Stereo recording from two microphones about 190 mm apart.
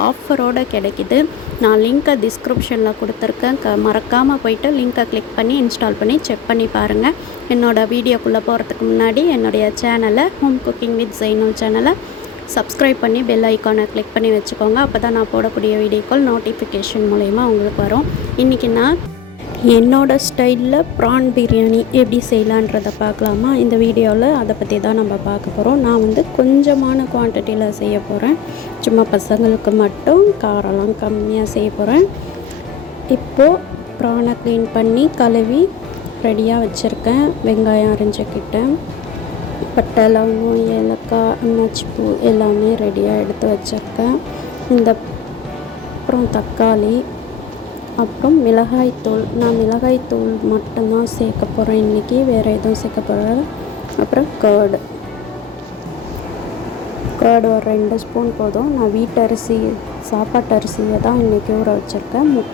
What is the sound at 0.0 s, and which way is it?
Speech, 55° left (ahead or behind).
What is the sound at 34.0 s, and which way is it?
A woman's voice, 65° left (ahead or behind).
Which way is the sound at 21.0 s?
75° left (ahead or behind).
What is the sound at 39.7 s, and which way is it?
Speech, 60° left (ahead or behind).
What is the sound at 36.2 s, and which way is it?
Speech, 65° left (ahead or behind).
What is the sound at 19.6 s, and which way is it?
A woman's voice, 75° left (ahead or behind).